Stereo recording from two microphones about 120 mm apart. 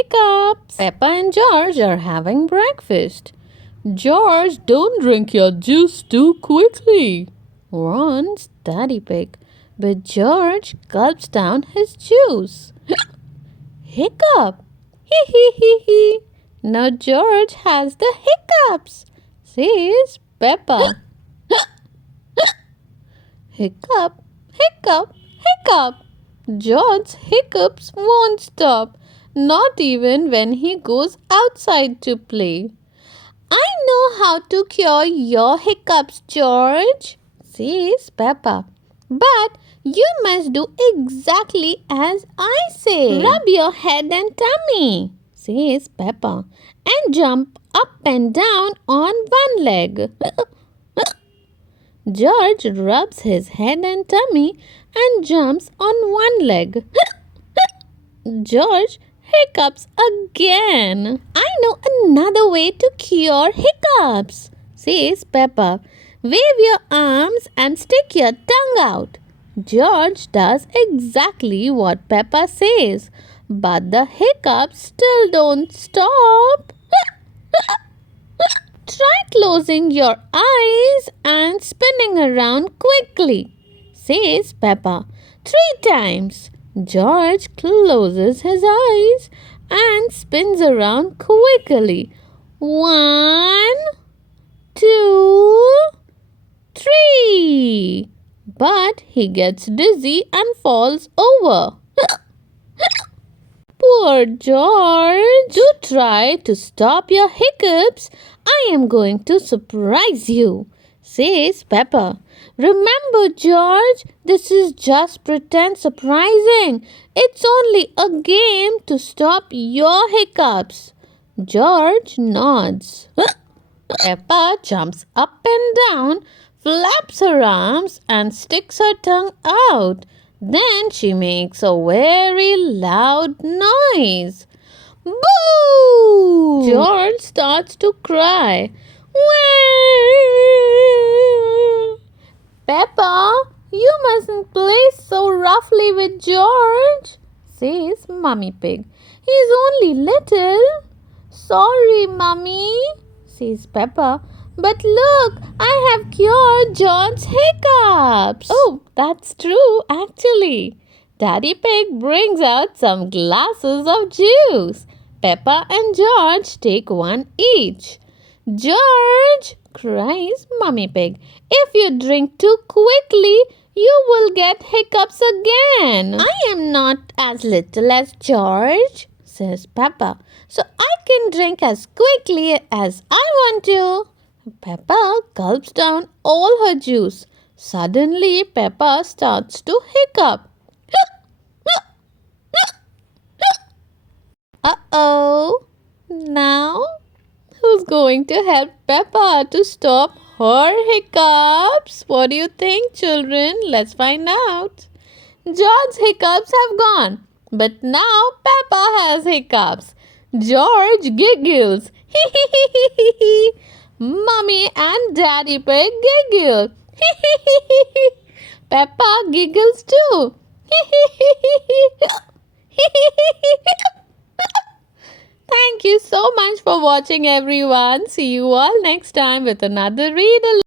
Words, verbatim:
Wake up! Peppa and George are having breakfast. George, don't drink your juice too quickly, warns Daddy Pig. But George gulps down his juice. Hiccup! Hee hee hee hee! Now George has the hiccups, says Peppa. Hiccup, hiccup, hiccup. George's hiccups won't stop, not even when he goes outside to play. I know how to cure your hiccups, George, says Peppa. But you must do exactly as I say. Rub your head and tummy, says Peppa, and jump up and down on one leg. George rubs his head and tummy and jumps on one leg. George hiccups again. I know another way to cure hiccups, says Peppa. Wave your arms and stick your tongue out. George does exactly what Peppa says, but the hiccups still don't stop. Try closing your eyes and spinning around quickly, says Peppa. Three times. George closes his eyes and spins around quickly. One, two, three. But he gets dizzy and falls over. Poor George. Do try to stop your hiccups. I am going to surprise you, says Peppa. Remember, George, this is just pretend surprising. It's only a game to stop your hiccups. George nods. Peppa jumps up and down, flaps her arms and sticks her tongue out. Then she makes a very loud noise. Boo! George starts to cry. Peppa, you mustn't play so roughly with George, says Mummy Pig. He's only little. Sorry, Mummy, says Peppa. But look, I have cured George's hiccups. Oh, that's true, actually. Daddy Pig brings out some glasses of juice. Peppa and George take one each. George, cries Mummy Pig, if you drink too quickly, you will get hiccups again. I am not as little as George, says Peppa, so I can drink as quickly as I want to. Peppa gulps down all her juice. Suddenly, Peppa starts to hiccup. Uh-oh. Now, who's going to help Peppa to stop her hiccups? What do you think, children? Let's find out. George's hiccups have gone, but now Peppa has hiccups. George giggles. Hee hee hee hee hee hee. Mummy and Daddy Pig giggle. Hee hee hee hee hee. Peppa giggles too. Hee hee hee hee hee. Hee hee hee hee hee. Thank you so much for watching, everyone. See you all next time with another read along.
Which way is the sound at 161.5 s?
45° right (ahead or behind).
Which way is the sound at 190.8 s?
40° right (ahead or behind).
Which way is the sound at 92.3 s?
45° right (ahead or behind).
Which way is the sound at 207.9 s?
40° right (ahead or behind).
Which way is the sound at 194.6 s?
45° right (ahead or behind).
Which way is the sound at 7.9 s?
45° right (ahead or behind).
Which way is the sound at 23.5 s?
45° right (ahead or behind).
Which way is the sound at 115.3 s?
45° right (ahead or behind).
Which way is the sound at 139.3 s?
50° right (ahead or behind).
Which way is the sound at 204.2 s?
45° right (ahead or behind).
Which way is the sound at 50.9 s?
45° right (ahead or behind).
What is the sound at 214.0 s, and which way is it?
Speech, 25° right (ahead or behind).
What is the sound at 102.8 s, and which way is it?
Hiccup, 45° right (ahead or behind).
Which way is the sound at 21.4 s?
40° right (ahead or behind).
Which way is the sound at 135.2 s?
30° right (ahead or behind).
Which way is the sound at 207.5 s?
20° right (ahead or behind).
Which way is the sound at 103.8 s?
45° right (ahead or behind).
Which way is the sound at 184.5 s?
30° right (ahead or behind).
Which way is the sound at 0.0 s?
45° right (ahead or behind).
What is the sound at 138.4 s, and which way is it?
A child's voice, 50° right (ahead or behind).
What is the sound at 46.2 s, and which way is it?
A woman's voice, 45° right (ahead or behind).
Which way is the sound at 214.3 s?
40° right (ahead or behind).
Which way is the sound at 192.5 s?
40° right (ahead or behind).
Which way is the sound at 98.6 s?
45° right (ahead or behind).